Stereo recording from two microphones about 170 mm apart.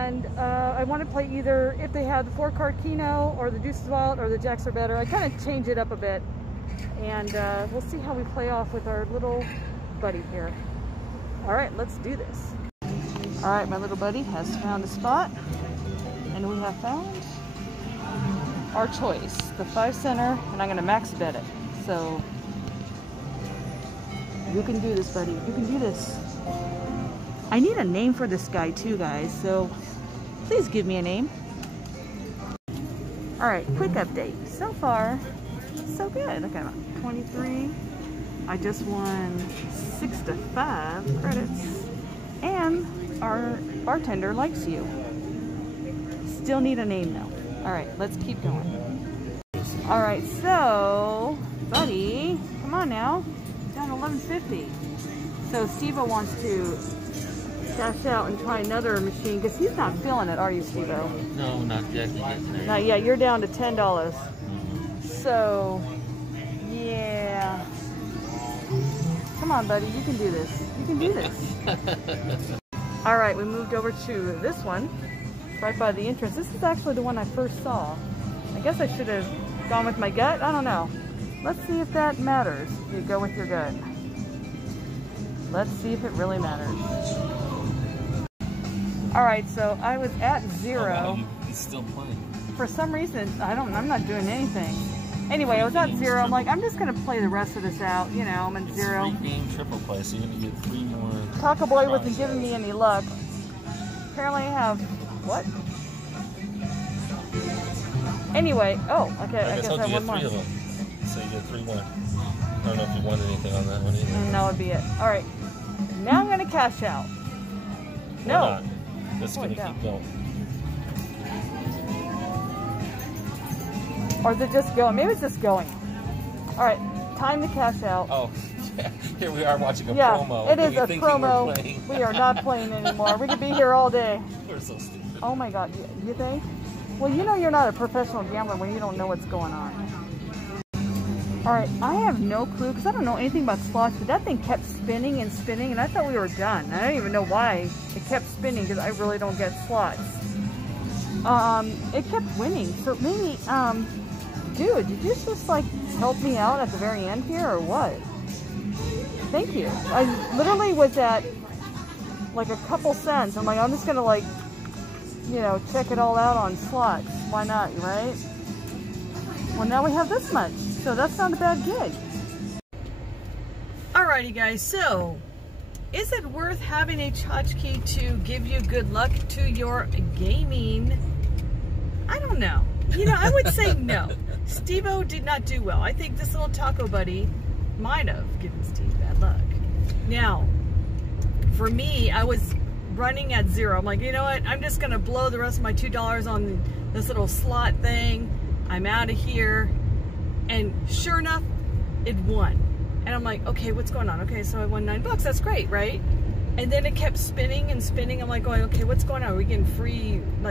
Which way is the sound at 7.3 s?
15° right (ahead or behind).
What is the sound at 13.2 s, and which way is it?
Speech, 5° right (ahead or behind).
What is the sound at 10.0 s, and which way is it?
Speech, 20° right (ahead or behind).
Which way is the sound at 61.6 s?
5° left (ahead or behind).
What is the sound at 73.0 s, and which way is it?
Speech, 5° left (ahead or behind).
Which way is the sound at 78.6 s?
5° left (ahead or behind).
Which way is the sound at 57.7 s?
10° left (ahead or behind).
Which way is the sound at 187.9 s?
Centre (ahead or behind).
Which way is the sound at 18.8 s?
Centre (ahead or behind).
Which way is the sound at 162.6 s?
Centre (ahead or behind).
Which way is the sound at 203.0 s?
Centre (ahead or behind).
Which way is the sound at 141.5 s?
5° left (ahead or behind).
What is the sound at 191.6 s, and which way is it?
Speech, centre (ahead or behind).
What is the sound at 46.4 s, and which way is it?
Speech, centre (ahead or behind).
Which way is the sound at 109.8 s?
Centre (ahead or behind).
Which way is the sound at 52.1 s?
5° left (ahead or behind).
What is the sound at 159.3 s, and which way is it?
Speech, 10° left (ahead or behind).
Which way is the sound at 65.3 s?
10° right (ahead or behind).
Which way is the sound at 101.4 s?
5° left (ahead or behind).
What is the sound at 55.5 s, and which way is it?
Speech, 5° left (ahead or behind).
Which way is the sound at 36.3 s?
Centre (ahead or behind).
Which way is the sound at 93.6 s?
5° left (ahead or behind).